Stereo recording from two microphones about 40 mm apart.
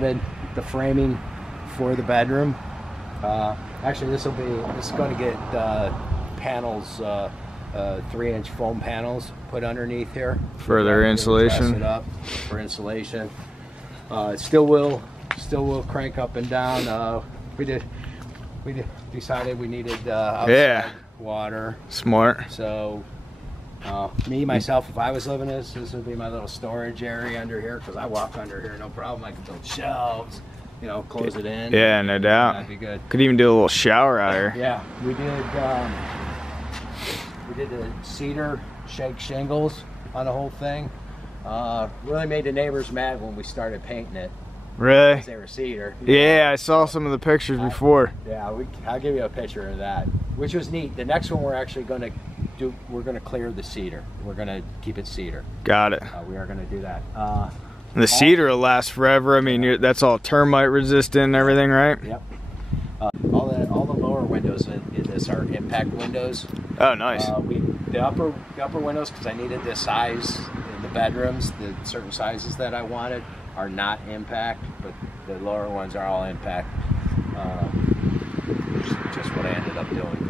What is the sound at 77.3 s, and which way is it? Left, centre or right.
Speech, centre.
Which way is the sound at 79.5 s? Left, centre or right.
Right.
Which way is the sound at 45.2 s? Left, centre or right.
Left.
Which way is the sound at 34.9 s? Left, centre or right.
Right.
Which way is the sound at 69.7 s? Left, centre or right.
Left.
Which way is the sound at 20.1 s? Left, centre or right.
Centre.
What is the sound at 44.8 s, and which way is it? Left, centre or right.
Speech, centre.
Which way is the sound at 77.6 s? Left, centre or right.
Right.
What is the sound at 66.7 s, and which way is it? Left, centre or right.
Speech, centre.